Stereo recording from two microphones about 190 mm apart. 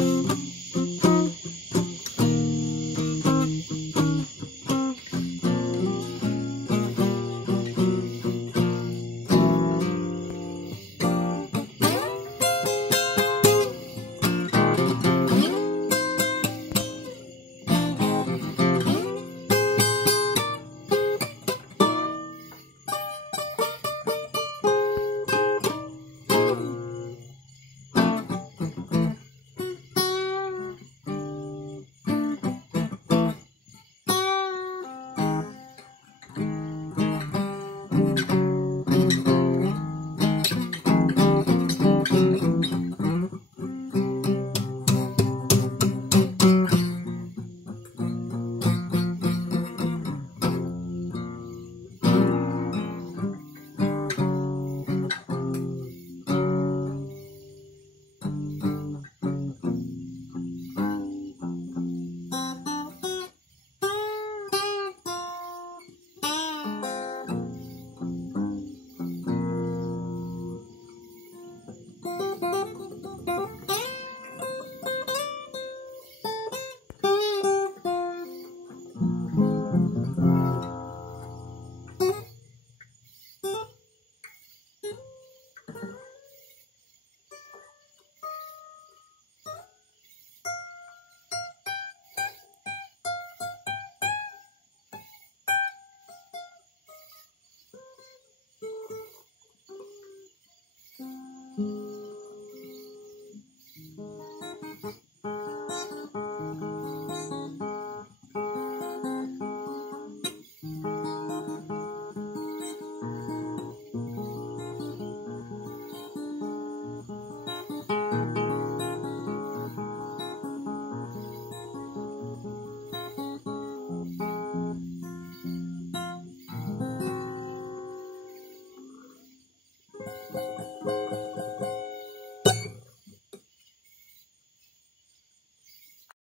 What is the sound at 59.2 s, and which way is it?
Music, 30° left (ahead or behind).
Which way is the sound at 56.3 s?
30° left (ahead or behind).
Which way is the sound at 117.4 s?
25° left (ahead or behind).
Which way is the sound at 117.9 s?
30° left (ahead or behind).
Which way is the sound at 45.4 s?
35° left (ahead or behind).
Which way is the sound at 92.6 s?
35° left (ahead or behind).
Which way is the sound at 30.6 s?
30° left (ahead or behind).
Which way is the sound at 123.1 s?
35° left (ahead or behind).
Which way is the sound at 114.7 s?
35° left (ahead or behind).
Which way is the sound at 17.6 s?
35° left (ahead or behind).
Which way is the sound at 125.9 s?
20° left (ahead or behind).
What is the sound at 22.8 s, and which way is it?
Music, 30° left (ahead or behind).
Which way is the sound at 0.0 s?
30° left (ahead or behind).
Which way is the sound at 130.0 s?
30° left (ahead or behind).